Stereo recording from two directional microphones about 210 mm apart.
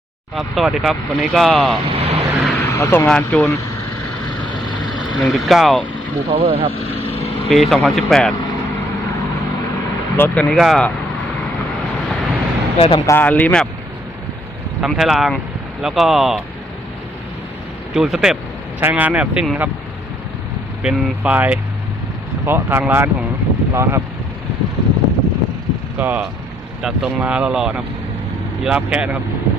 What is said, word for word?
ครับสวัสดีครับวันนี้ก็มาส่งงานจูน หนึ่งจุดเก้า Blue Power ครับปีสองพันสิบแปดรถคันนี้ก็ได้ทำการรีแมปทำไทรางแล้วก็จูนสเต็ปใช้งานแอบซิ่งครับเป็นไฟล์เฉพาะทางร้านของเราครับก็จัดตรงมาหล่อๆนะครับยีราฟแคะนะครับ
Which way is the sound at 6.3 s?
25° right (ahead or behind).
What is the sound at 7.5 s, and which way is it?
Speech, centre (ahead or behind).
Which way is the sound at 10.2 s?
10° left (ahead or behind).